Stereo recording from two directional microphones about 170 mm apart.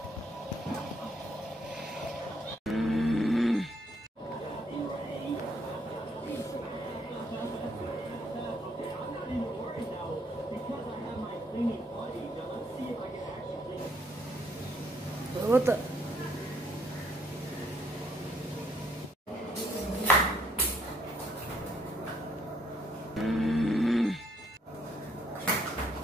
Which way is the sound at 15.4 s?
15° right (ahead or behind).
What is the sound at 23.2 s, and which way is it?
Music, centre (ahead or behind).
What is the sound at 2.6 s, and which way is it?
Music, centre (ahead or behind).